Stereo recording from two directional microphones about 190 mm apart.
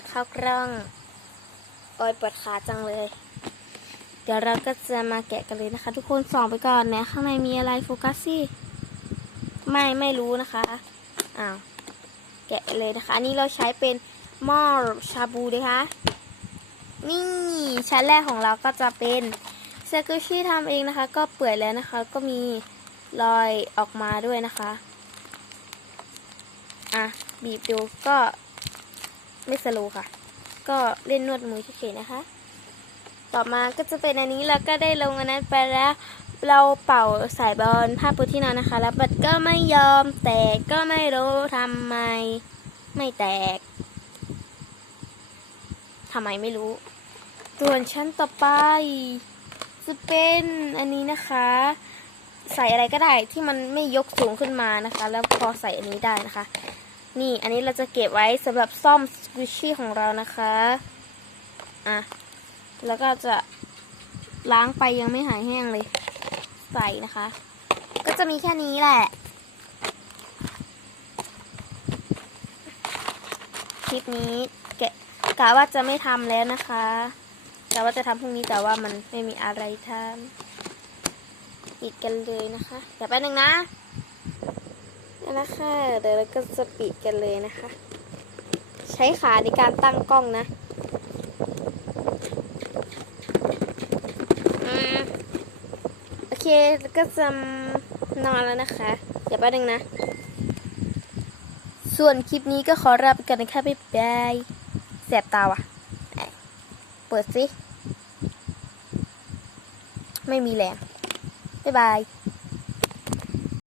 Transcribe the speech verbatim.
ข้าวกล้องโอ้ยปวดขาจังเลยเดี๋ยวเราก็จะมาแกะกันเลยนะคะทุกคนส่องไปก่อนเนี่ยข้างในมีอะไรโฟกัสสิไม่ไม่รู้นะคะอ้าวแกะเลยนะคะอันนี้เราใช้เป็นหม้อชาบูนะคะนี่ชั้นแรกของเราก็จะเป็นเซกุชิทำเองนะคะก็เปื่อยแล้วนะคะก็มีรอยออกมาด้วยนะคะอ่ะบีบดูก็ไม่สโลว์ค่ะก็เล่นนวดมือเฉยๆนะคะต่อมาก็จะเป็นอันนี้แล้วก็ได้ลงอันนั้นไปแล้วเราเป่าสายบอลผ้าปูที่นอนนะคะแล้วมันก็ไม่ยอมแตกก็ไม่รู้ทำไมไม่แตกทำไมไม่รู้ส่วนชั้นต่อไปจะเป็นอันนี้นะคะใส่อะไรก็ได้ที่มันไม่ยกสูงขึ้นมานะคะแล้วพอใส่อันนี้ได้นะคะนี่อันนี้เราจะเก็บไว้สำหรับซ่อมสควิชชี่ของเรานะคะอ่ะแล้วก็จะล้างไปยังไม่หายแห้งเลยใส่นะคะก็จะมีแค่นี้แหละคลิปนี้แกะกะว่าจะไม่ทำแล้วนะคะกะว่าจะทำพรุ่งนี้แต่ว่ามันไม่มีอะไรทำปิดกันเลยนะคะเดี๋ยวแป๊บนึงนะนี่นะคะเดี๋ยวเราก็จะปิดกันเลยนะคะใช้ขาในการตั้งกล้องนะโอเคแล้วก็จะนอนแล้วนะคะเดี๋ยวแป๊บนึงนะส่วนคลิปนี้ก็ขอลาไปก่อนนะคะบ๊ายบายแสบตาว่ะเปิดสิไม่มีแรงบ๊ายบาย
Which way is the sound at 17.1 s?
15° left (ahead or behind).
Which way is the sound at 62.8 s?
20° left (ahead or behind).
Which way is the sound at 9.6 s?
10° left (ahead or behind).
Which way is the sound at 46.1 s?
5° left (ahead or behind).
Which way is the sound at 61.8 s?
15° left (ahead or behind).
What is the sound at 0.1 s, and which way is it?
Speech, 10° left (ahead or behind).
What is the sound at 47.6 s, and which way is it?
A woman's voice, 15° left (ahead or behind).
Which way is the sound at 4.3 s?
10° left (ahead or behind).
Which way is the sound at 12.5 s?
15° left (ahead or behind).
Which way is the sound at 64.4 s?
20° left (ahead or behind).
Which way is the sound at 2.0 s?
25° left (ahead or behind).